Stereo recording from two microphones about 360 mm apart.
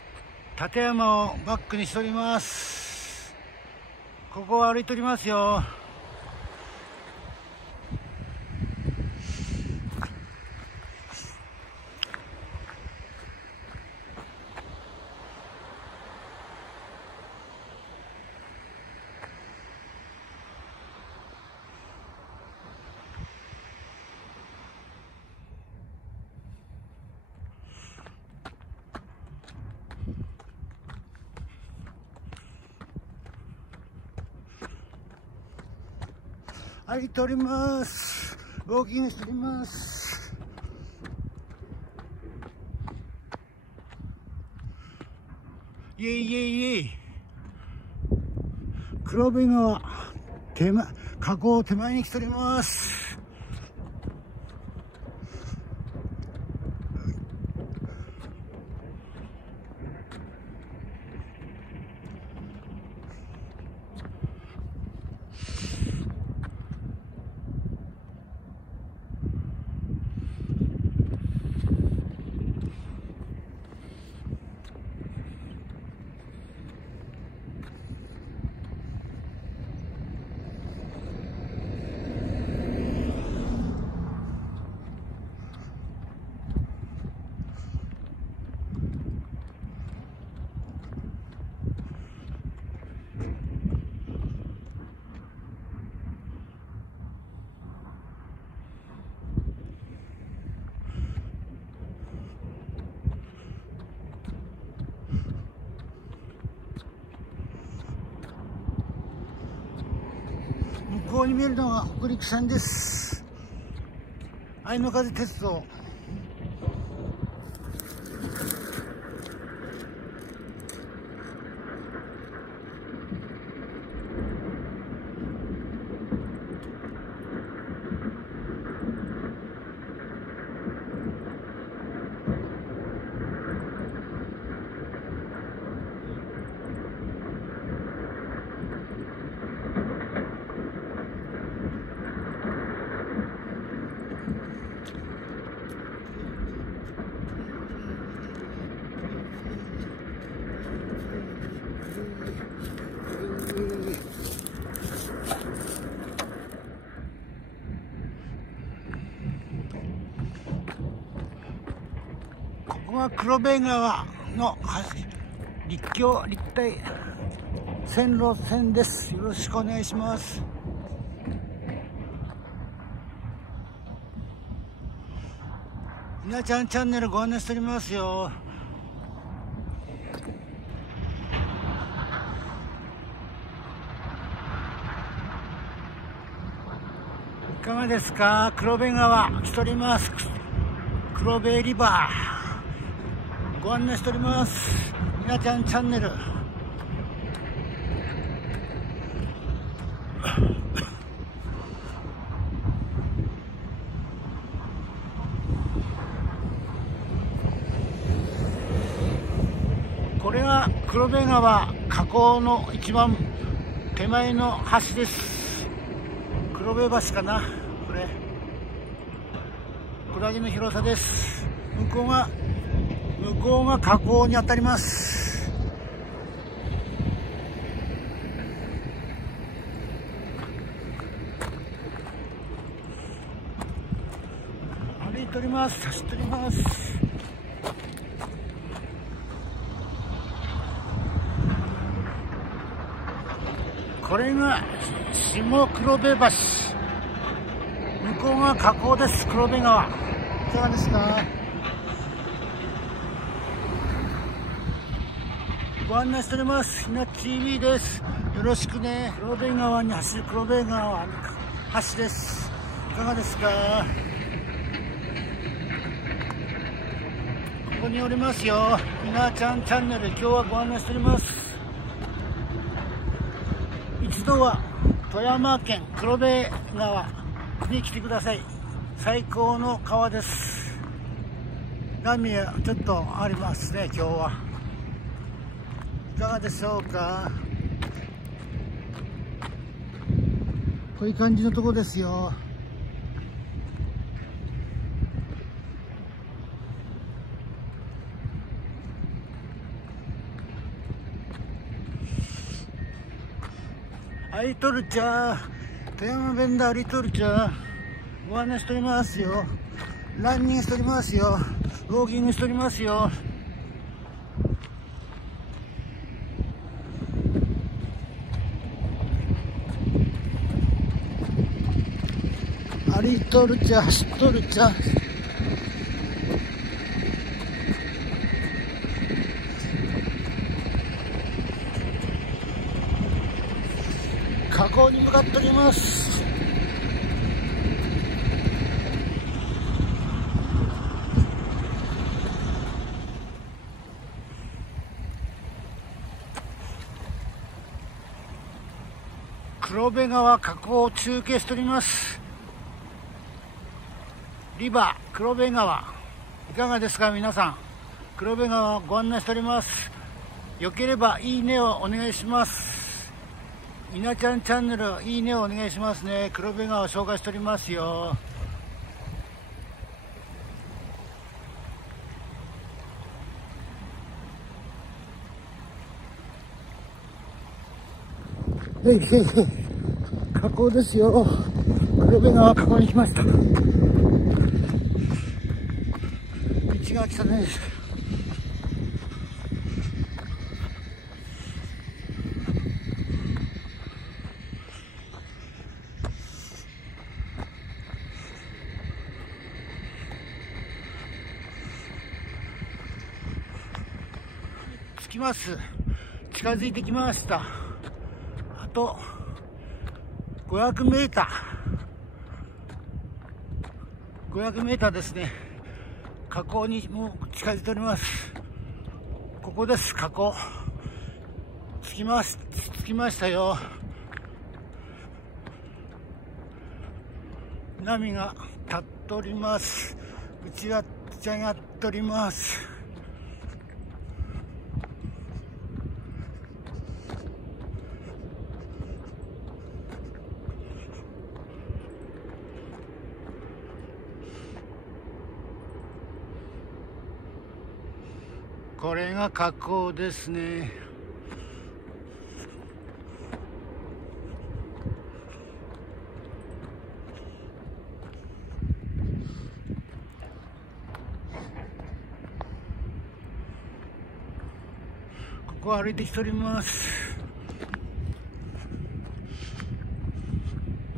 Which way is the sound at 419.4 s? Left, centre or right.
Centre.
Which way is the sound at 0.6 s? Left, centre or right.
Centre.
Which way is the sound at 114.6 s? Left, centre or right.
Centre.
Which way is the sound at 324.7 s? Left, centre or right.
Left.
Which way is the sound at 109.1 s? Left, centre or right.
Centre.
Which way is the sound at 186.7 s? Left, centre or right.
Centre.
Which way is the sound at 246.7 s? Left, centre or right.
Centre.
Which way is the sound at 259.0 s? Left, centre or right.
Centre.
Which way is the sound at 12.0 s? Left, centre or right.
Centre.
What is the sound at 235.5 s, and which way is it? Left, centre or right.
Speech, centre.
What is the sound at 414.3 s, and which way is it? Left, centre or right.
Speech, centre.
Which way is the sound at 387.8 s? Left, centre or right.
Centre.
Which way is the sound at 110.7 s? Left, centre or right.
Left.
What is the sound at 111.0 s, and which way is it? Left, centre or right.
Speech, centre.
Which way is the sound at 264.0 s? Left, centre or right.
Left.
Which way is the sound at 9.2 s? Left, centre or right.
Centre.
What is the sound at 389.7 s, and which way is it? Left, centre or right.
Vehicle, centre.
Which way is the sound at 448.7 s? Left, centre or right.
Centre.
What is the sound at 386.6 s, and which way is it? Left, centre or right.
Speech, centre.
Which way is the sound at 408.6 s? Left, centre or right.
Centre.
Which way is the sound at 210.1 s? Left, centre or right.
Centre.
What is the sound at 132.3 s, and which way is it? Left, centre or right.
Vehicle, centre.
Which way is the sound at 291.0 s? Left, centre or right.
Centre.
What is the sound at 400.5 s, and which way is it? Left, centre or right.
Vehicle, left.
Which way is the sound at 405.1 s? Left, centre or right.
Centre.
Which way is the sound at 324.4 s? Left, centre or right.
Centre.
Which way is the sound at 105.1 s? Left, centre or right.
Centre.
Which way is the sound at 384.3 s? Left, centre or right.
Centre.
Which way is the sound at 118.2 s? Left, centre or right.
Centre.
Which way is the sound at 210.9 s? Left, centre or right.
Centre.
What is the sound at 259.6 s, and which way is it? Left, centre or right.
Speech, centre.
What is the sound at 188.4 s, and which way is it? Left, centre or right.
Speech, centre.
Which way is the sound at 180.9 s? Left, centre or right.
Centre.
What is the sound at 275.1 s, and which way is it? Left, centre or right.
Speech, centre.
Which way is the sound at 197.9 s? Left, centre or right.
Left.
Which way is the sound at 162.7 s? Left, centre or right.
Centre.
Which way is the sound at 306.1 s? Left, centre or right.
Centre.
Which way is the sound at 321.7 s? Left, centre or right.
Left.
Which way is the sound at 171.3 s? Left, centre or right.
Left.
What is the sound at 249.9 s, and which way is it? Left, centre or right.
Vehicle, left.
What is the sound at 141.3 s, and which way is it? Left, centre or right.
Vehicle, centre.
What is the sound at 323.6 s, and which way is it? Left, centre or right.
Speech, centre.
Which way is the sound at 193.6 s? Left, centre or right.
Centre.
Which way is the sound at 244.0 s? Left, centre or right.
Centre.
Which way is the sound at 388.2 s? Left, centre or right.
Centre.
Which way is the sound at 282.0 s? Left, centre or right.
Centre.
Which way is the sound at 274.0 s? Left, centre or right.
Centre.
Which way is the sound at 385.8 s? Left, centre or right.
Centre.